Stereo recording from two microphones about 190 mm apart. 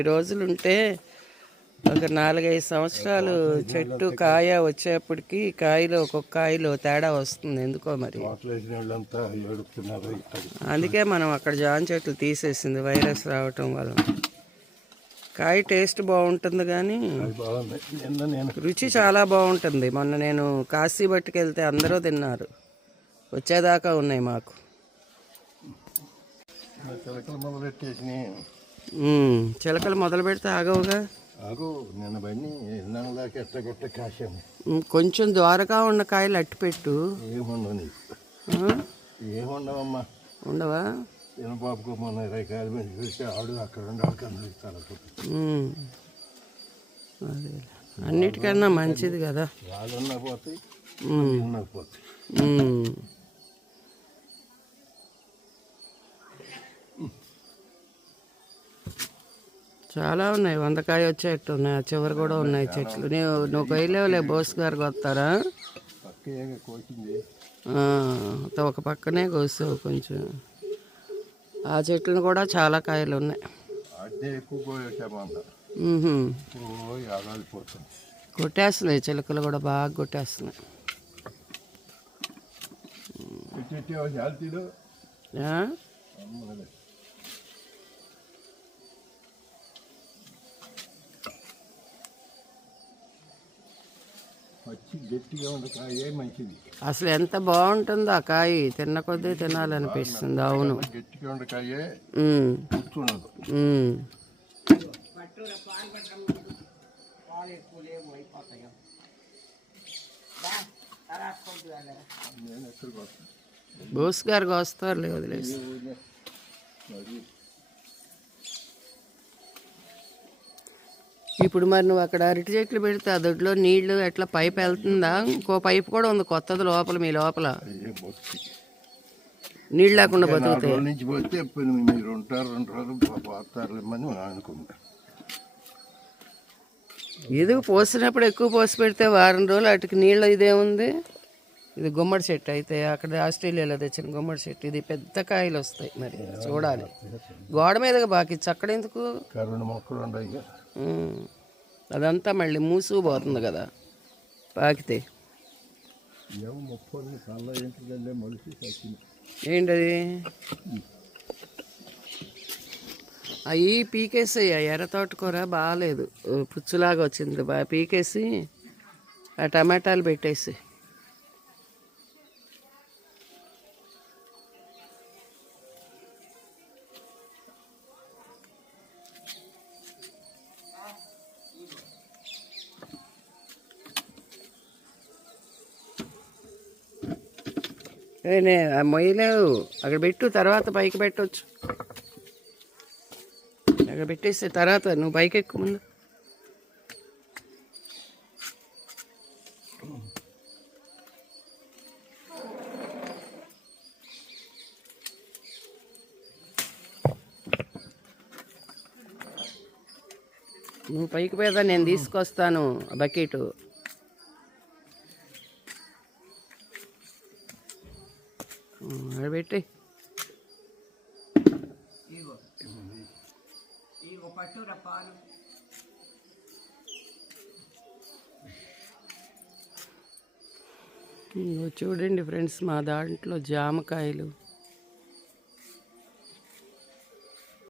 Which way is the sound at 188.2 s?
15° right (ahead or behind).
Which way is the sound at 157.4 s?
40° right (ahead or behind).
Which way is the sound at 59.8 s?
5° right (ahead or behind).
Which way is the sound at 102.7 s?
Centre (ahead or behind).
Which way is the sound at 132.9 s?
5° left (ahead or behind).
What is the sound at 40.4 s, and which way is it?
Speech, 15° right (ahead or behind).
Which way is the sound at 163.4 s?
20° right (ahead or behind).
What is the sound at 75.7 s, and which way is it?
Speech, 20° right (ahead or behind).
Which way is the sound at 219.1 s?
Centre (ahead or behind).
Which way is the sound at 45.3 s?
10° right (ahead or behind).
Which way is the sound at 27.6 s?
Centre (ahead or behind).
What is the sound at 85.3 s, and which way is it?
Speech, 10° right (ahead or behind).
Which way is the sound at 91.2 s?
15° left (ahead or behind).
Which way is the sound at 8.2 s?
40° left (ahead or behind).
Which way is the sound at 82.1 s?
5° left (ahead or behind).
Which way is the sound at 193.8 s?
5° right (ahead or behind).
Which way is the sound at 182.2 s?
30° left (ahead or behind).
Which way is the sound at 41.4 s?
5° left (ahead or behind).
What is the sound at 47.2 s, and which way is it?
Speech, 20° right (ahead or behind).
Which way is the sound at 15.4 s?
10° right (ahead or behind).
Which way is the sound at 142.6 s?
5° right (ahead or behind).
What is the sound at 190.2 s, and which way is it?
Speech, 10° right (ahead or behind).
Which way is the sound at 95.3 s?
30° left (ahead or behind).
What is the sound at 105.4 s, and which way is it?
Speech, 35° left (ahead or behind).